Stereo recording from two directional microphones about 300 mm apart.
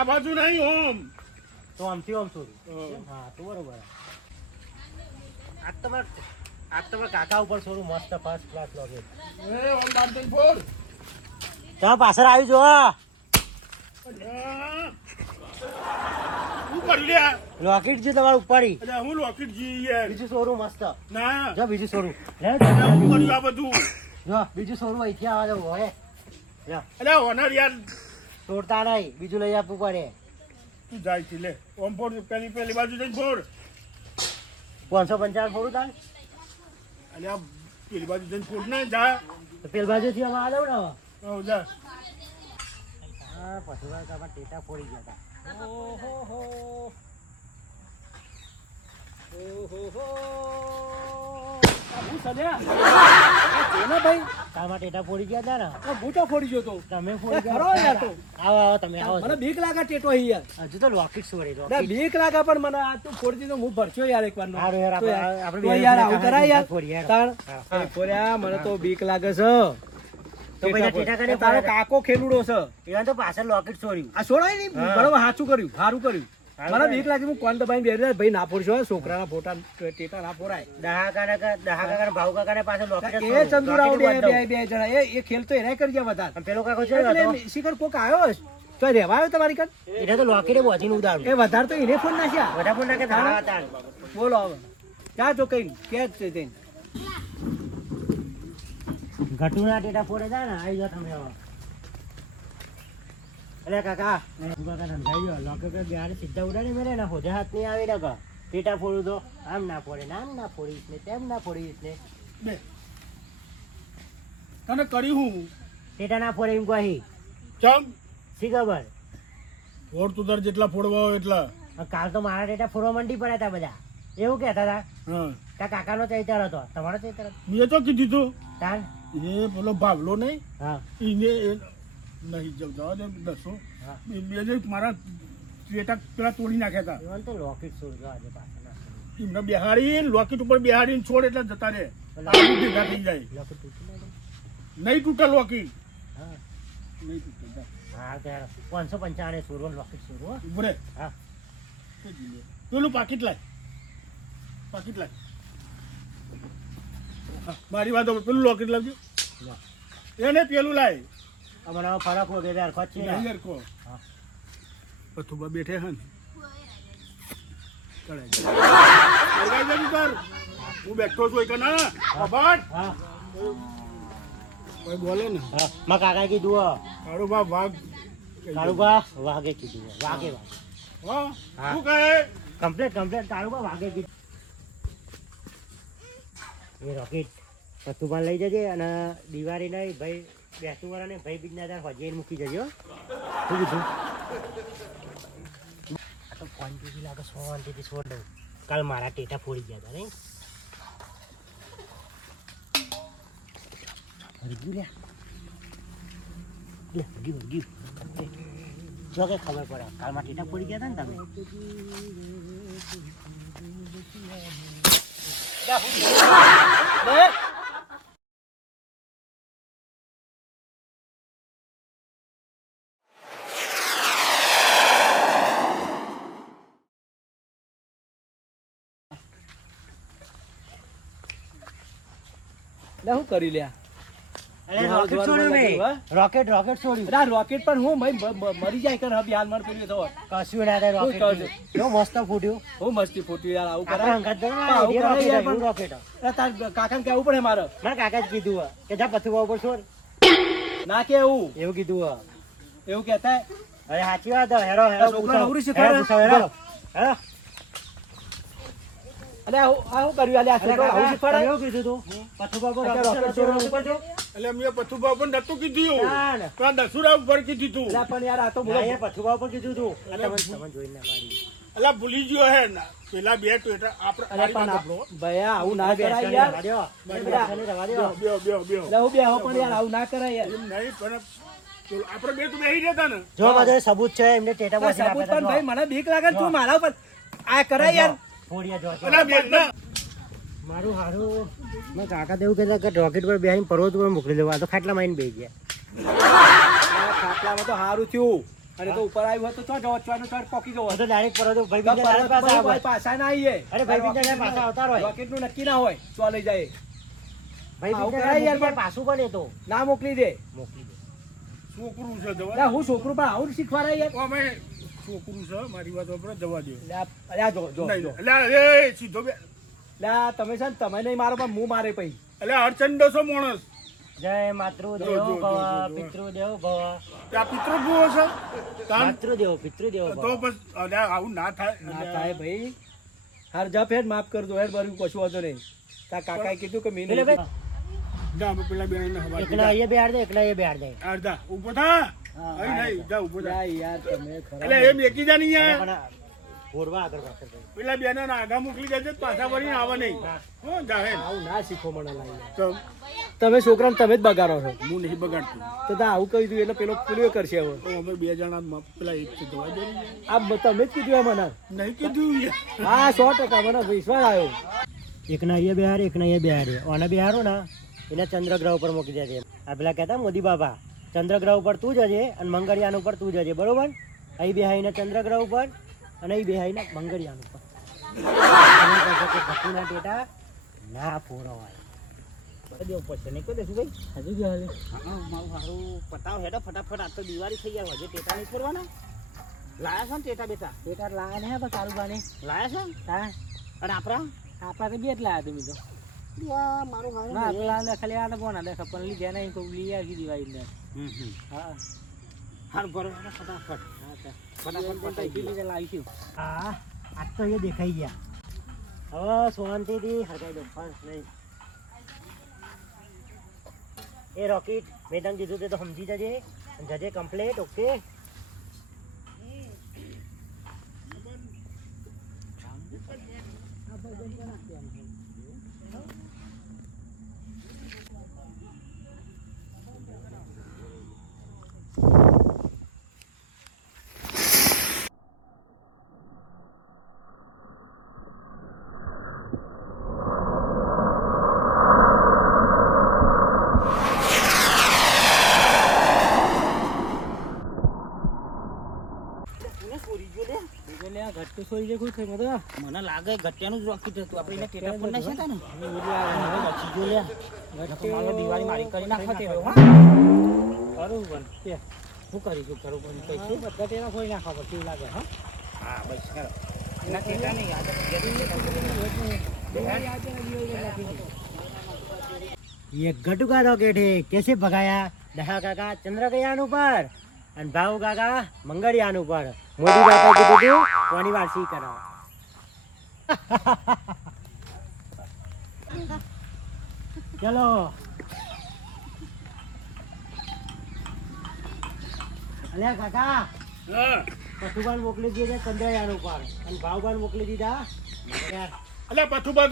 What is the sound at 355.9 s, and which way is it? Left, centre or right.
Speech, centre.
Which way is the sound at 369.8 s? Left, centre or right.
Right.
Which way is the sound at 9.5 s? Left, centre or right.
Left.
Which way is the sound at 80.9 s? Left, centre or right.
Centre.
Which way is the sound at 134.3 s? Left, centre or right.
Centre.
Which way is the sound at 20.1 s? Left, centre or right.
Centre.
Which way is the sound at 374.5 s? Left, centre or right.
Centre.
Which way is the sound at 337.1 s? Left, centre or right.
Centre.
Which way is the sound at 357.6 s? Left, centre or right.
Centre.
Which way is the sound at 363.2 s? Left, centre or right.
Right.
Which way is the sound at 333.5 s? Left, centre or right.
Centre.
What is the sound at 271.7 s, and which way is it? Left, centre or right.
Speech, centre.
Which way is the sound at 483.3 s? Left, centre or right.
Centre.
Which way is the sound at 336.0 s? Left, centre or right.
Centre.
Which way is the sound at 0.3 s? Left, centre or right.
Centre.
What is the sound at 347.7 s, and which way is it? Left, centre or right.
Speech, centre.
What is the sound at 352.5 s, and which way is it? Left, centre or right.
Speech, centre.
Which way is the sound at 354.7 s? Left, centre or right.
Centre.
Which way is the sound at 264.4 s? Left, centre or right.
Centre.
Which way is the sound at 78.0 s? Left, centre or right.
Centre.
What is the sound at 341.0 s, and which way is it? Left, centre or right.
Speech, centre.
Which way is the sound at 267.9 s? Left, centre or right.
Centre.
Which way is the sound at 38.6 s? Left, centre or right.
Centre.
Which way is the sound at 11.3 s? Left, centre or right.
Centre.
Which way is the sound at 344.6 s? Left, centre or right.
Centre.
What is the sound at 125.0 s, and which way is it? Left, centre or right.
Speech, centre.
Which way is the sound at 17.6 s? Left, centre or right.
Right.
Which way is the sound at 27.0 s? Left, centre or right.
Centre.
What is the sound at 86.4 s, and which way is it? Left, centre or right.
Speech, centre.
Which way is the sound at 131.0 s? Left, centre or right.
Centre.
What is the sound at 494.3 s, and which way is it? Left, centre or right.
Speech, centre.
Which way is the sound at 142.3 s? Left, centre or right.
Centre.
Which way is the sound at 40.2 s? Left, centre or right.
Centre.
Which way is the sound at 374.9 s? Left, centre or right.
Right.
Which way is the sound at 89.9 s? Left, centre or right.
Centre.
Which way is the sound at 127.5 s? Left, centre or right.
Centre.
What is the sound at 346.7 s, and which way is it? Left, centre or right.
Speech, right.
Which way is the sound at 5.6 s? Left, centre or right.
Right.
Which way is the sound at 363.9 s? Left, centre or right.
Centre.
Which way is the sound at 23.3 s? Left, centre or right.
Centre.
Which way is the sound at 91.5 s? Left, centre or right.
Centre.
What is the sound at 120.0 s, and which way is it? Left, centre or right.
Speech, centre.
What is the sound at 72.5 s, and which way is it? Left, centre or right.
Speech, centre.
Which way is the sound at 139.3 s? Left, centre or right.
Centre.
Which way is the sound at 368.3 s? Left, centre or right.
Centre.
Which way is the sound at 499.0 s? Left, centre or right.
Centre.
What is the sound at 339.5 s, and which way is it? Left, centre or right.
Speech, centre.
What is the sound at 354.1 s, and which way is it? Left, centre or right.
Speech, centre.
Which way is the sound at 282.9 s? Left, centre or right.
Centre.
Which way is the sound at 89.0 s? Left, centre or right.
Centre.